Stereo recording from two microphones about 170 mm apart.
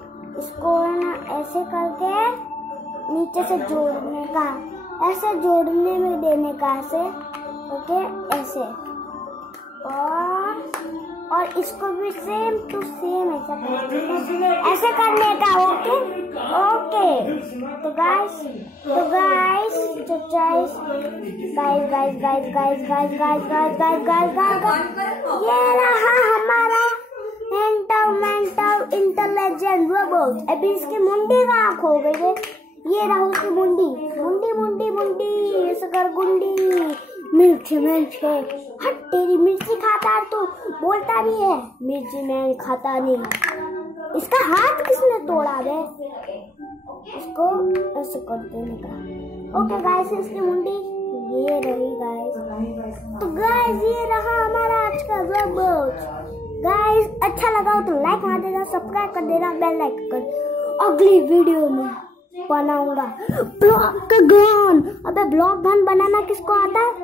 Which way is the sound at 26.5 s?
15° left (ahead or behind).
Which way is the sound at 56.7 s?
10° left (ahead or behind).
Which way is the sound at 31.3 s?
15° left (ahead or behind).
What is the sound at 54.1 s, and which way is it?
A child's voice, 15° left (ahead or behind).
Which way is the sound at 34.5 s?
10° left (ahead or behind).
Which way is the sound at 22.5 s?
15° left (ahead or behind).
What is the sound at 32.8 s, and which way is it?
Child singing, 10° left (ahead or behind).